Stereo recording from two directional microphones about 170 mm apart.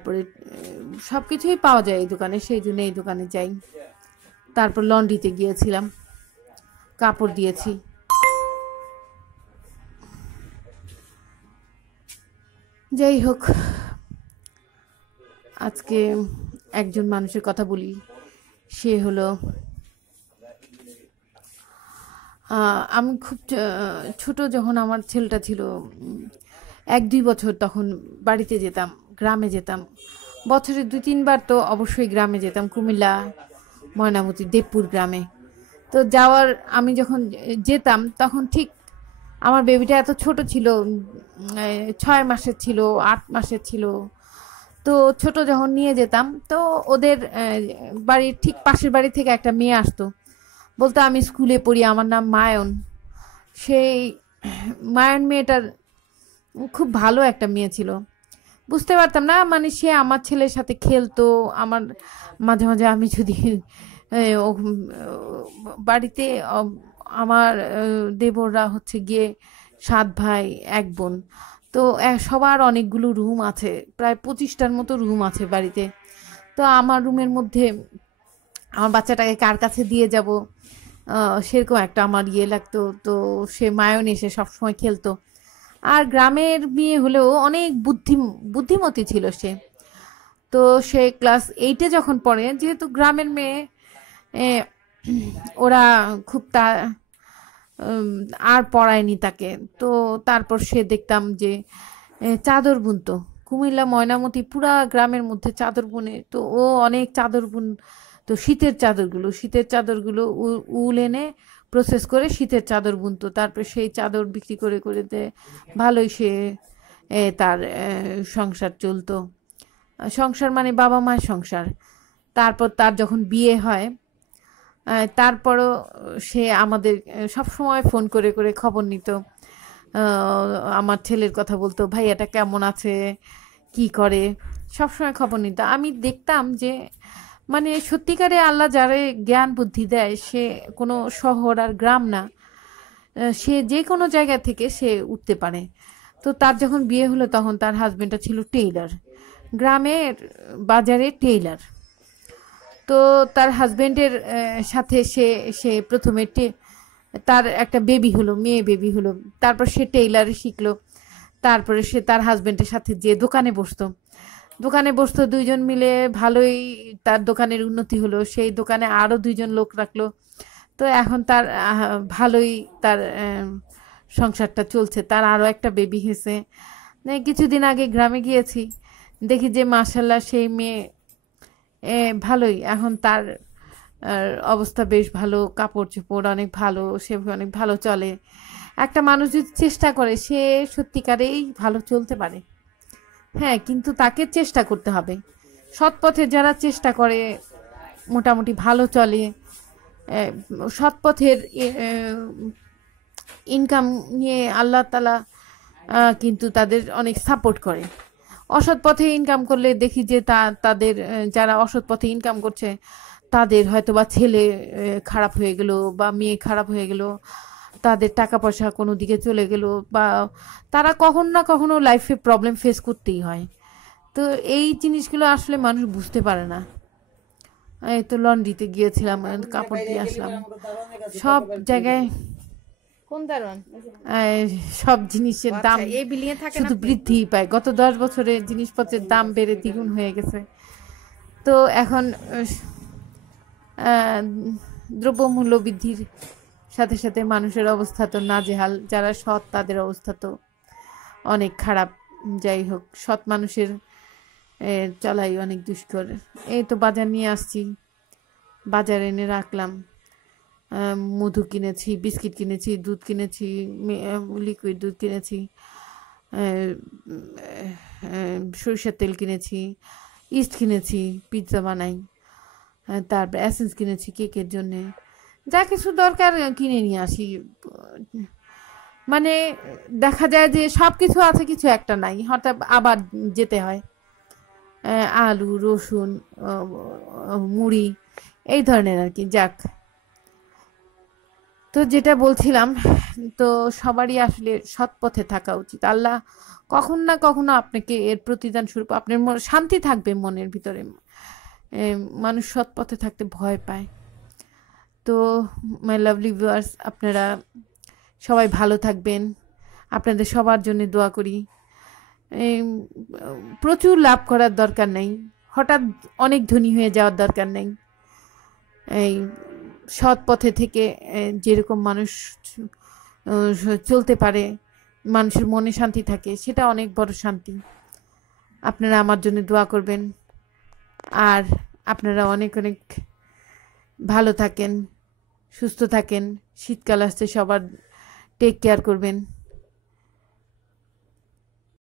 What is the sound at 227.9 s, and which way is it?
Speech, 35° right (ahead or behind).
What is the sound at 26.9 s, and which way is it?
A woman's voice, 35° right (ahead or behind).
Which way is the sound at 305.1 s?
35° right (ahead or behind).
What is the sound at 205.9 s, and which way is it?
A woman's voice, 35° right (ahead or behind).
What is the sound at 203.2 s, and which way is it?
A woman's voice, 35° right (ahead or behind).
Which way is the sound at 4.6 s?
35° right (ahead or behind).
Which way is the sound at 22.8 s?
35° right (ahead or behind).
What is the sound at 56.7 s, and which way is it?
A woman's voice, 40° right (ahead or behind).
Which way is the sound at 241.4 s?
35° right (ahead or behind).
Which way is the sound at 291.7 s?
40° right (ahead or behind).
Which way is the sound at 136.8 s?
40° right (ahead or behind).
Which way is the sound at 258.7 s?
35° right (ahead or behind).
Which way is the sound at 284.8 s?
40° right (ahead or behind).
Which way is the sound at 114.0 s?
35° right (ahead or behind).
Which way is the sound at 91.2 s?
40° right (ahead or behind).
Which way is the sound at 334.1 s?
40° right (ahead or behind).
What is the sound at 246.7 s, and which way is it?
Speech, 35° right (ahead or behind).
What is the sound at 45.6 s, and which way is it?
A woman's voice, 40° right (ahead or behind).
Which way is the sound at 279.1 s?
40° right (ahead or behind).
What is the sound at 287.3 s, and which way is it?
Speech, 40° right (ahead or behind).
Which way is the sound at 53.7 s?
35° right (ahead or behind).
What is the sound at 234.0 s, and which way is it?
Speech, 40° right (ahead or behind).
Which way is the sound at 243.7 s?
40° right (ahead or behind).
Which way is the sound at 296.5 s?
35° right (ahead or behind).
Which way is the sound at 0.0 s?
30° right (ahead or behind).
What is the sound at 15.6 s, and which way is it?
A woman's voice, 35° right (ahead or behind).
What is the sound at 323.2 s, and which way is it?
Speech, 35° right (ahead or behind).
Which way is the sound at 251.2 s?
40° right (ahead or behind).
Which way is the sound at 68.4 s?
35° right (ahead or behind).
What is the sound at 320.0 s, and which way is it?
Speech, 40° right (ahead or behind).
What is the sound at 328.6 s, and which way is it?
Speech, 40° right (ahead or behind).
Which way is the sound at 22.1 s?
35° right (ahead or behind).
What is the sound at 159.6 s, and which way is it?
Speech, 35° right (ahead or behind).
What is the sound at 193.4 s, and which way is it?
Speech, 40° right (ahead or behind).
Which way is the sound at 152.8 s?
35° right (ahead or behind).